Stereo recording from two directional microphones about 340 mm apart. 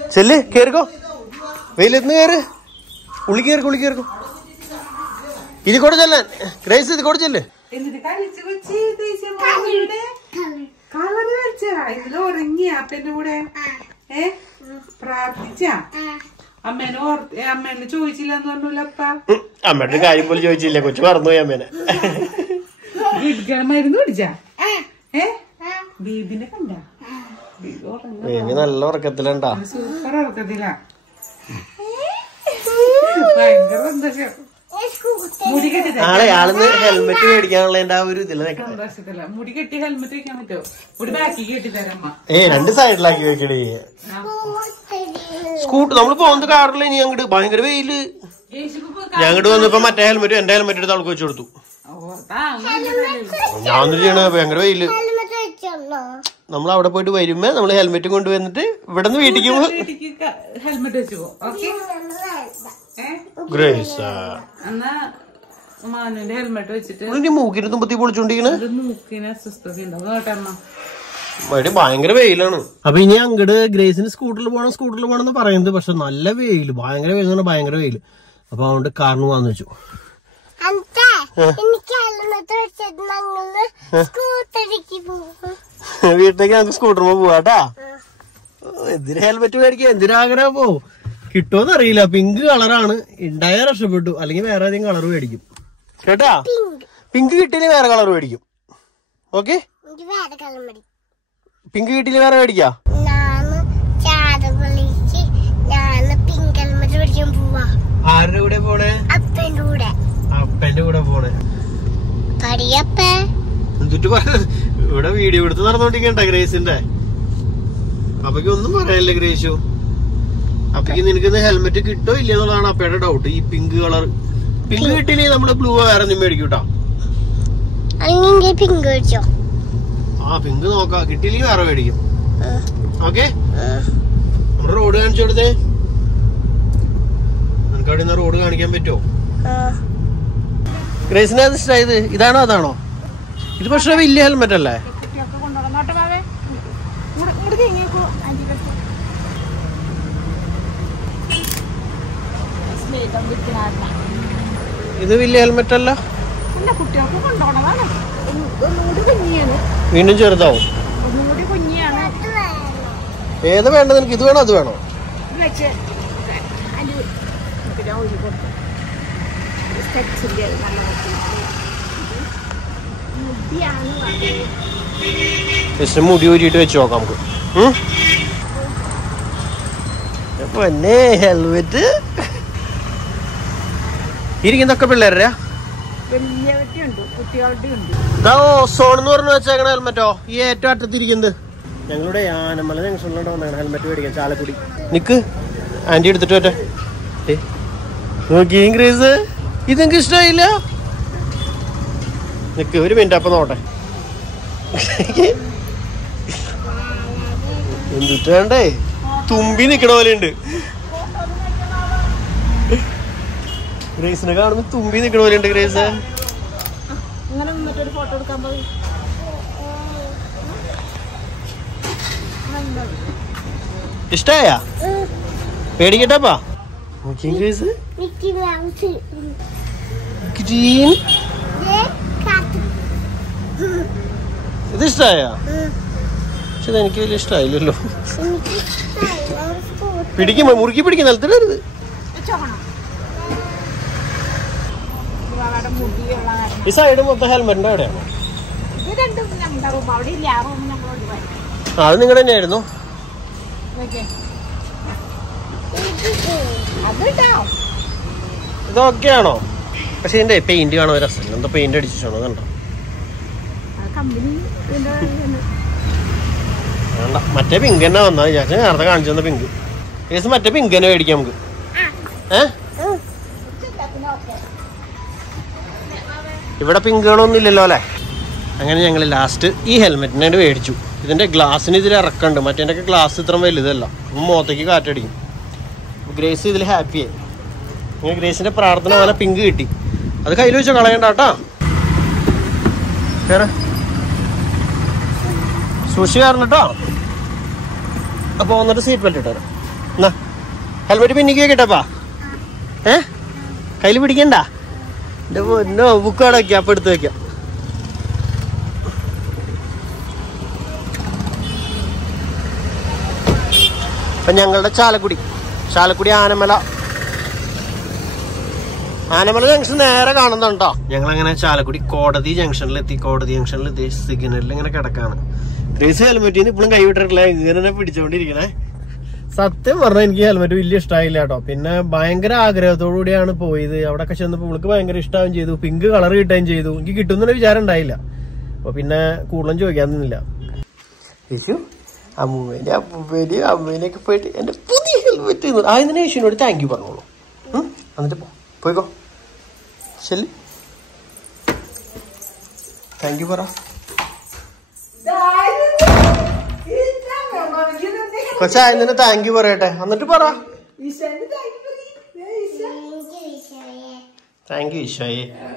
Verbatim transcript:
ചെല്ല് കേറിക്കോ, വെയിലെന്ന് കയറ്, ഉള്ളി കയറി ഉള്ളി കയറിക്കോ. ഇത് കൂടെ ചെല്ലാൻ ഗ്രേസ്, ഇത് കൂടെ ചെല്ല്. അമ്മേനെ ചോദിച്ചില്ലെന്ന് പറഞ്ഞൂലപ്പ. അമ്മയുടെ കാര്യം പോലും ചോദിച്ചില്ല, കൊച്ചു മറന്നുപോയി അമ്മേനെ. മരുന്ന് പിടിച്ചാ ഏ ബീബിനെ കണ്ട? ബേബി നല്ല ഉറക്കത്തിലുണ്ടാ, സൂപ്പർ ഉറക്കത്തിലാ, ഭയങ്കര സന്തോഷം. ആളെ ആളിന്ന് ഹെൽമെറ്റ് മേടിക്കാനുള്ള ആ ഒരു ഇതില് സന്തോഷത്തില. മുടി കെട്ടി ഹെൽമെറ്റ് വെക്കാൻ പറ്റുമോ? മുടി ബാക്കി കെട്ടി തരാമ്മ. ഏ രണ്ട് സൈഡിലാക്കി വെക്കണേ. സ്കൂട്ടർ നമ്മള് പോകുന്നത് കാറില്ല. ഇനി അങ്ങോട്ട് ഭയങ്കര വെയില്. ഞാൻ അങ്ങോട്ട് വന്നപ്പോ മറ്റേ ഹെൽമെറ്റ് എന്റെ ഹെൽമെറ്റ് എടുത്ത് അവൾക്ക് വെച്ചു കൊടുത്തു. ഞാൻ ഒന്നും ചെയ്യണ ഭയങ്കര വെയില്. നമ്മൾ അവിടെ പോയിട്ട് വരുമ്പോ നമ്മള് ഹെൽമെറ്റ് കൊണ്ടുവന്നിട്ട് ഇവിടെ നിന്ന് വീട്ടിക്ക് ഹെൽമെറ്റ് വെച്ചു ഗ്രേസ്. മാനുവിന്റെ ഹെൽമെറ്റ് വെച്ചിട്ട് മൂക്കിന് തുമ്പത്തി പൊളിച്ചോണ്ടിരിക്കണേ. മൂക്കിന് അസ്വസ്ഥത ഉണ്ടാവും. ഭയങ്കര വെയിലാണ്. അപ്പൊ ഇനി അങ്ങോട്ട് ഗ്രേസിന് സ്കൂട്ടറിൽ പോകണം സ്കൂട്ടറിൽ പോകണം എന്ന് പറയുന്നത്. പക്ഷെ നല്ല വെയില്, ഭയങ്കര വെയിൽ, ഭയങ്കര വെയില്. അപ്പൊ അതുകൊണ്ട് കാറിന് പോകാന്ന് വെച്ചു. വീട്ടിലേക്ക് നമുക്ക് സ്കൂട്ടറിൽ പോവാട്ടാ. എന്തിന് ഹെൽമെറ്റ് മേടിക്കുക, എന്തിനാഗ്രഹം പോ. കിട്ടുമോന്ന് അറിയില്ല. പിങ്ക് കളറാണ്, ഉണ്ടായ രക്ഷപ്പെട്ടു. അല്ലെങ്കിൽ വേറെ ഏതെങ്കിലും കളർ മേടിക്കും കേട്ടാ. പിങ്ക് കിട്ടിയില്ലെങ്കിൽ വേറെ കളർ മേടിക്കും. ഓക്കെ, പിങ്ക് കിട്ടിയില്ല വേറെ മേടിക്കാ. ആരുടെ കൂടെ പോണേ? അപ്പന്റെ കൂടെ. അപ്പന്റെ കൂടെ പോണേ. എന്നിട്ട് ഇവിടെ വീഡിയോ എടുത്ത് നടന്നോണ്ടിരിക്കണ്ട ഗ്രേസിന്റെ. അപ്പക്ക് ഒന്നും പറയാനില്ല ഗ്രേശു. അപ്പക്ക് നിനക്ക് ഹെൽമെറ്റ് കിട്ടോ ഇല്ല എന്നുള്ളതാണ് അപ്പയുടെ ഡൗട്ട്. ഈ പിങ്ക് കളർ പിങ്ക് കിട്ടിയില്ലെങ്കിൽ നമ്മുടെ ബ്ലൂ വേറെ ഒന്നും മേടിക്കൂട്ടാ. ആ പിങ്ക് നോക്കാം, കിട്ടിയില്ലെങ്കിൽ വേറെ മേടിക്കും. ഓക്കെ, നമ്മുടെ റോഡ് കാണിച്ചു കൊടുത്തേ. നമുക്ക് അവിടെ നിന്ന് റോഡ് കാണിക്കാൻ പറ്റുമോ? ഗ്രേസിനെ അത് ഇഷ്ടായത് ഇതാണോ അതാണോ? ഇത് പക്ഷെ വലിയ ഹെൽമെറ്റ് അല്ലേ? ഇത് വലിയ ഹെൽമെറ്റ് അല്ല, വീണ്ടും ചെറുതാവും. ഏത് വേണ്ടത് എനിക്ക്? ഇത് വേണോ അത് വേണോ? ജസ്റ്റ് മുടി ഊരിയിട്ട് വെച്ച് നോക്കാം നമുക്ക്. പിന്നെ ഹെൽമെറ്റ് ഇരിക്കുന്നൊക്കെ പിള്ളേരുടെ ഇതാ സോൺ എന്ന് പറഞ്ഞു വെച്ചേക്കണ ഹെൽമെറ്റോ? ഈ ഏറ്റവും അറ്റത്തിരിക്കുന്നത് ഞങ്ങളുടെ ആനമല ജംഗ്ഷനിലോട്ട് വന്നതാണ് ഹെൽമെറ്റ് മേടിക്കാൻ ചാലക്കുടി. നിക്ക് ആന്റി എടുത്തിട്ട് പറ്റേ നോക്കി ഇൻക്രീസ് ഇതെനിക്ക് ഇഷ്ടമായില്ല. നിക്ക് ഒരു മിനിറ്റ് അപ്പം നോട്ടെ എന്തിട്ട് വേണ്ടേ തുമ്പി നിക്കണ പോലെ ഉണ്ട്. ഗ്രേസിനെ കാണുമ്പോ തുമ്പി നിക്കണ പോലെ ഉണ്ട്. ഗ്രേസ് ഇഷ്ടായ പേടിക്കട്ടപ്പാ. ഗ്രേസ് ഗ്രീൻ ഇത് ഇഷ്ടായ പക്ഷെ എനിക്ക് വലിയ ഇഷ്ടമായില്ലല്ലോ. പിടിക്കും മുറുക്കി പിടിക്കും നിലത്തിടരുത്. ഈ സൈഡ് മൊത്തം ഹെൽമെറ്റിന്റെ അവിടെയാണോ? അത് നിങ്ങളുടെ തന്നെയായിരുന്നു. ഇതൊക്കെ ആണോ? പക്ഷെ ഇതിന്റെ പെയിന്റ് കാണാൻ രസമില്ല. എന്താ പെയിന്റ് അടിച്ചിട്ടാണോ? കണ്ടോ വേണ്ട മറ്റേ പിങ്ക് തന്നെ വന്നാൽ ഞാൻ നേരത്തെ കാണിച്ചു തന്ന പിങ്ക്. ഏകദേശം മറ്റേ പിങ്ക് തന്നെ മേടിക്കാം നമുക്ക്. ഏഹ് ഇവിടെ പിങ്കുകളൊന്നും ഇല്ലല്ലോ അല്ലേ? അങ്ങനെ ഞങ്ങൾ ലാസ്റ്റ് ഈ ഹെൽമെറ്റിനെ മേടിച്ചു. ഇതിന്റെ ഗ്ലാസ്സിന് ഇതിൽ ഇറക്കണ്ട്. മറ്റേ ഒക്കെ ഗ്ലാസ് ഇത്ര വലുതല്ല, മുഖത്തേക്ക് കാറ്റടിക്കും. ഗ്രേസ് ഇതിൽ ഹാപ്പിയായി. അങ്ങനെ ഗ്രേസിന്റെ പ്രാർത്ഥന പോലെ പിങ്ക് കിട്ടി. അത് കയ്യിൽ വെച്ചോ, കളയണ്ട കേട്ടാ. സൂക്ഷിക്കാരണം കേട്ടോ. അപ്പൊ വന്നിട്ട് സീറ്റ് ബെൽറ്റ് ഇട്ടോ. എന്നാ ഹെൽമെറ്റ് പിന്നിക്ക് കേട്ടപ്പാ. ഏ കയ്യിൽ പിടിക്കണ്ട. എന്റെ പൊന്നോ ബുക്ക് അവിടെ വെക്കാം. അപ്പൊ എടുത്ത് വെക്കാം. അപ്പൊ ഞങ്ങളുടെ ചാലക്കുടി ചാലക്കുടി ആനമല ആനമല ജംഗ്ഷൻ നേരെ കാണുന്നുണ്ടോ? ഞങ്ങളങ്ങനെ ചാലക്കുടി കോടതി ജംഗ്ഷനിലെത്തി. കോടതി ജംഗ്ഷനിലെത്തി സിഗ്നലിൽ ഇങ്ങനെ കിടക്കാണ്. ഗ്രേസ് ഹെൽമെറ്റിന് ഇപ്പോഴും കൈവിട്ടിട്ടില്ല. ഇങ്ങനെ പിടിച്ചോണ്ടിരിക്കണേ. സത്യം പറഞ്ഞാൽ എനിക്ക് ഹെൽമെറ്റ് വലിയ ഇഷ്ടമായില്ല കേട്ടോ. പിന്നെ ഭയങ്കര ആഗ്രഹത്തോടു കൂടിയാണ് പോയത്. അവിടെയൊക്കെ ചെന്നപ്പോൾ ഇവൾക്ക് ഭയങ്കര ഇഷ്ടമാവുകയും ചെയ്തു. പിങ്ക് കളർ കിട്ടുകയും ചെയ്തു. എനിക്ക് കിട്ടുന്നൊരു വിചാരം ഉണ്ടായില്ല. അപ്പൊ പിന്നെ കൂടുതലും ചോദിക്കാൻ നിന്നില്ല. യേശു അമ്മൂമ്മേനെ അമ്മൂമ്മേനെയും അമ്മേനെയൊക്കെ പോയിട്ട് എന്റെ പുതിയ ഹെൽമെറ്റ് ആയതിന് യേശുവിനോട് താങ്ക് യു പറഞ്ഞോളൂ. എന്നിട്ട് പോ പോയിക്കോ ശരി. താങ്ക് യു പറ. കൊച്ചാ ഇതിന് താങ്ക് യു പറയട്ടെ. എന്നിട്ട് പറ താങ്ക് യു ഈശോയെ.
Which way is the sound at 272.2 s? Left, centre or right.
Centre.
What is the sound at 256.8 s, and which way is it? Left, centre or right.
Speech, left.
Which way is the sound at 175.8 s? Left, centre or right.
Centre.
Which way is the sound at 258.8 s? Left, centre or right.
Centre.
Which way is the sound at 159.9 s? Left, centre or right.
Centre.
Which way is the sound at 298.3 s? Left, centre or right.
Centre.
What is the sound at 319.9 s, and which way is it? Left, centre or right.
A man's voice, centre.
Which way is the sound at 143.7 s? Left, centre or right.
Centre.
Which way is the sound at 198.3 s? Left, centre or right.
Centre.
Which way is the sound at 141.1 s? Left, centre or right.
Centre.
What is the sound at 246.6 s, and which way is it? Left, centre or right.
Speech, centre.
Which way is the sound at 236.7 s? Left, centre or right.
Centre.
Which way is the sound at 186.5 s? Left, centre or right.
Left.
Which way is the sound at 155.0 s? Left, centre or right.
Centre.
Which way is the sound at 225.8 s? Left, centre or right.
Centre.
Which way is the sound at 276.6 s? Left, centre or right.
Centre.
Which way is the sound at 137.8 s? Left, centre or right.
Right.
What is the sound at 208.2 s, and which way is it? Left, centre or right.
Speech, centre.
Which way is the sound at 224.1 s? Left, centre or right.
Centre.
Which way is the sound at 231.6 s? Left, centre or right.
Centre.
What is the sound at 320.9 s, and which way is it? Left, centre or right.
Speech, centre.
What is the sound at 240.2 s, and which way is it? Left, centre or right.
Speech, centre.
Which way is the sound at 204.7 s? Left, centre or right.
Centre.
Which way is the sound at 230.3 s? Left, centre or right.
Centre.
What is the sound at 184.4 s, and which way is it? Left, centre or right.
A man's voice, centre.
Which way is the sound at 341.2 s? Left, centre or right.
Centre.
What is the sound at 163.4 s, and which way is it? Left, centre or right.
Speech, centre.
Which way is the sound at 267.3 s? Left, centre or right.
Centre.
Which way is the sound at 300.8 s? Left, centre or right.
Centre.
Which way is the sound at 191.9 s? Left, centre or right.
Centre.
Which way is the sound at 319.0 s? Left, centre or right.
Centre.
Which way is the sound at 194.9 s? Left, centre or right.
Centre.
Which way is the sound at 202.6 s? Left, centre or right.
Centre.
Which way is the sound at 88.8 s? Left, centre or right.
Centre.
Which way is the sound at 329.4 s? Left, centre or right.
Centre.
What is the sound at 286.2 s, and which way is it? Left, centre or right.
Speech, centre.